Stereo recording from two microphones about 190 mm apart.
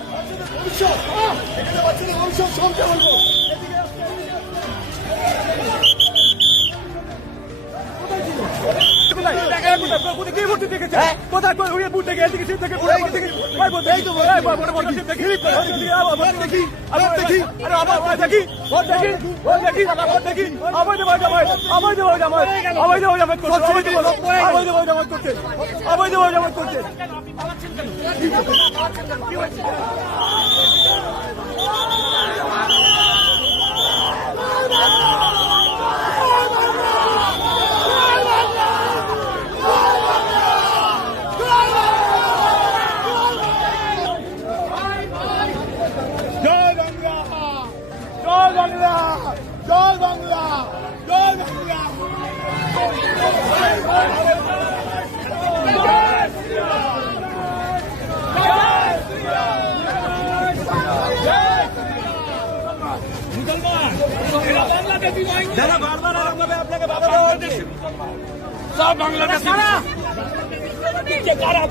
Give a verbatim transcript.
যারা বারবার আপনাকে আপনাকে বাধা দেওয়া হচ্ছে সব বাংলাদেশ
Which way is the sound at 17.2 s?
Centre (ahead or behind).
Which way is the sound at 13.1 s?
15° left (ahead or behind).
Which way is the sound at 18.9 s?
10° left (ahead or behind).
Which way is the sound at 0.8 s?
55° left (ahead or behind).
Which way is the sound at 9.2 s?
10° left (ahead or behind).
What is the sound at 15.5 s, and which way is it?
A man's voice, 15° left (ahead or behind).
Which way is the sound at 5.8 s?
35° right (ahead or behind).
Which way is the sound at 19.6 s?
Centre (ahead or behind).